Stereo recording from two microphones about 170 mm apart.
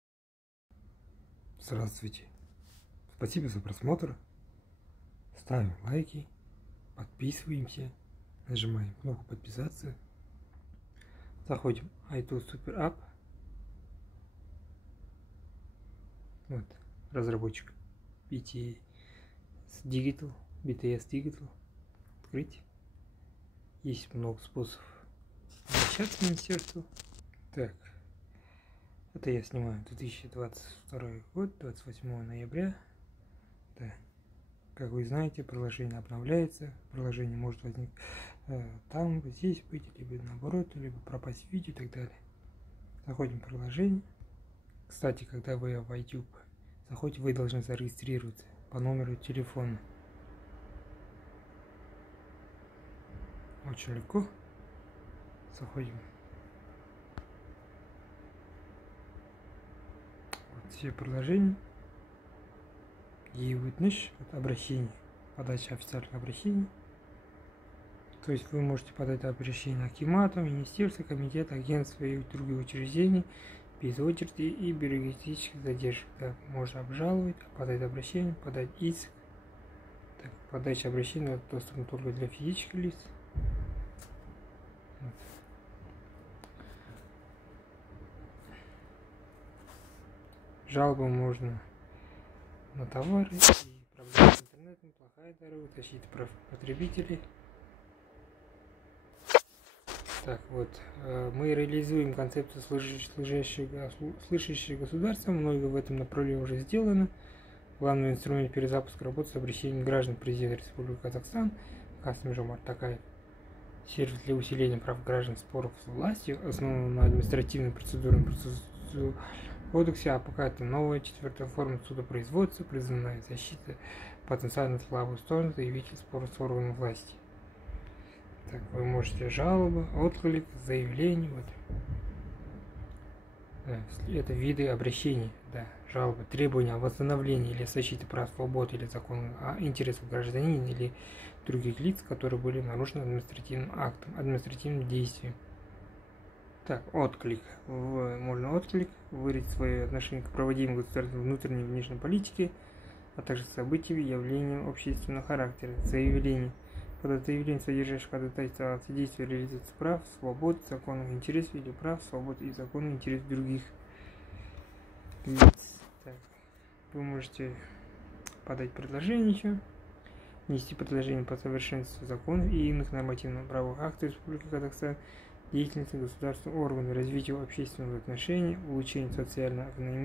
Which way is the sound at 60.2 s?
Centre (ahead or behind).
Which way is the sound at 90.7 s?
10° left (ahead or behind).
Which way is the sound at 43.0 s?
15° left (ahead or behind).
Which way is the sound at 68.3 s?
5° left (ahead or behind).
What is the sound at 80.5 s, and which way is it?
Speech, 10° left (ahead or behind).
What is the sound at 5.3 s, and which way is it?
Speech, 10° left (ahead or behind).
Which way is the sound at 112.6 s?
10° left (ahead or behind).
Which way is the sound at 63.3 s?
10° left (ahead or behind).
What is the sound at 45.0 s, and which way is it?
Speech, 5° left (ahead or behind).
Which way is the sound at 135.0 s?
10° left (ahead or behind).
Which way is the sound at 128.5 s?
10° left (ahead or behind).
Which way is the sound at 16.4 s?
Centre (ahead or behind).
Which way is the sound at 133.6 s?
5° left (ahead or behind).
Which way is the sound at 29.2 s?
5° left (ahead or behind).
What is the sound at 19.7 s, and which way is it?
Speech, 5° left (ahead or behind).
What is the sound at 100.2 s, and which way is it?
Speech, centre (ahead or behind).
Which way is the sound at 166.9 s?
5° right (ahead or behind).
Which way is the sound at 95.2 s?
10° left (ahead or behind).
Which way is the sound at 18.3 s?
10° left (ahead or behind).